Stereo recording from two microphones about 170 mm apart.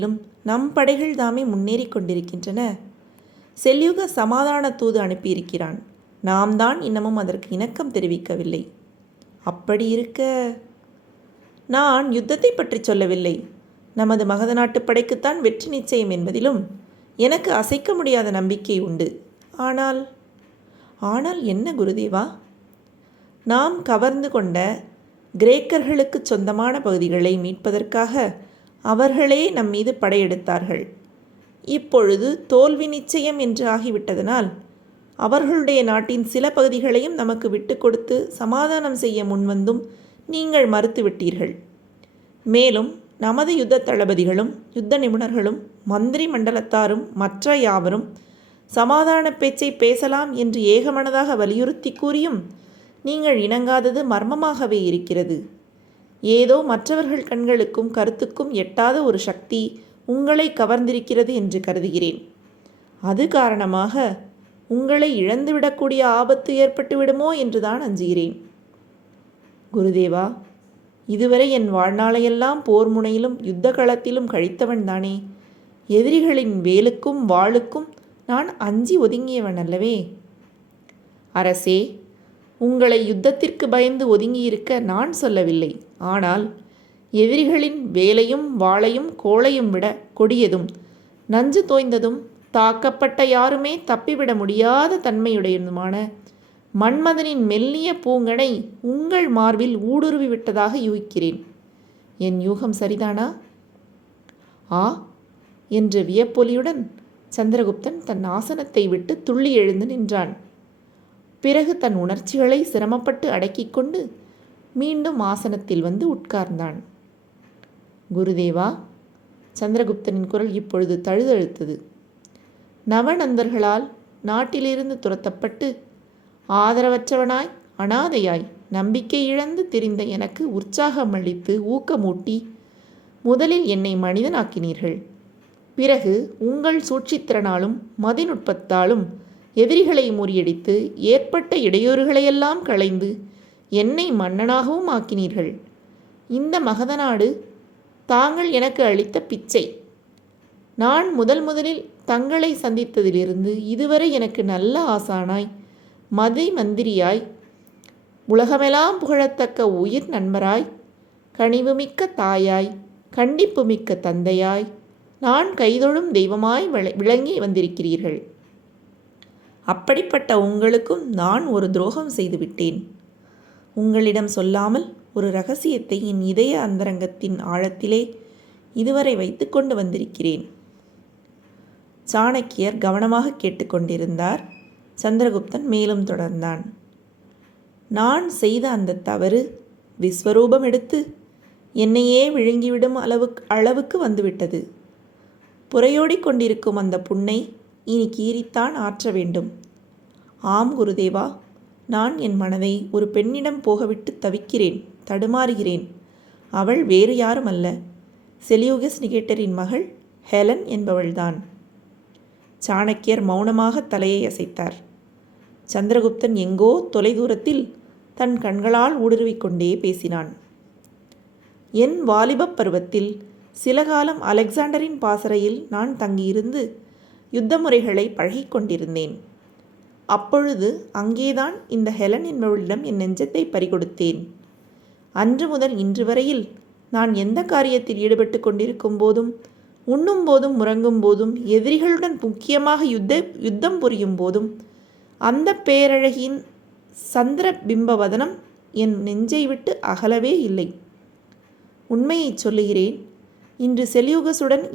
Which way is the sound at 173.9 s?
25° right (ahead or behind).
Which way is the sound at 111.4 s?
25° right (ahead or behind).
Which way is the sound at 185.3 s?
25° right (ahead or behind).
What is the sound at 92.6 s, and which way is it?
A woman's voice, 30° right (ahead or behind).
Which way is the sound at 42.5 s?
30° right (ahead or behind).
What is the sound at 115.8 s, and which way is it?
A woman's voice, 30° right (ahead or behind).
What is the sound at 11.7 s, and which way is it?
A woman's voice, 25° right (ahead or behind).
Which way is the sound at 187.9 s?
25° right (ahead or behind).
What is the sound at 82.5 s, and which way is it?
A woman's voice, 15° right (ahead or behind).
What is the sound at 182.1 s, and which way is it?
A woman's voice, 25° right (ahead or behind).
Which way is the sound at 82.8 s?
30° right (ahead or behind).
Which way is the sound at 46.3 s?
30° right (ahead or behind).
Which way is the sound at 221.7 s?
25° right (ahead or behind).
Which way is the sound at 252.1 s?
25° right (ahead or behind).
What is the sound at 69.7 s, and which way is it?
A woman's voice, 30° right (ahead or behind).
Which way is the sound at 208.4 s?
30° right (ahead or behind).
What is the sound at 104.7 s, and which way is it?
A woman's voice, 30° right (ahead or behind).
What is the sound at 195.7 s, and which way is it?
A woman's voice, 30° right (ahead or behind).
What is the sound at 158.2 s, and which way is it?
A woman's voice, 30° right (ahead or behind).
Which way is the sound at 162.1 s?
25° right (ahead or behind).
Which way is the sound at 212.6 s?
30° right (ahead or behind).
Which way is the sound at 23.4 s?
25° right (ahead or behind).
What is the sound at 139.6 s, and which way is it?
A woman's voice, 25° right (ahead or behind).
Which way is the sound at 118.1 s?
30° right (ahead or behind).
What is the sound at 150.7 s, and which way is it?
A woman's voice, 30° right (ahead or behind).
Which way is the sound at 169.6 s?
30° right (ahead or behind).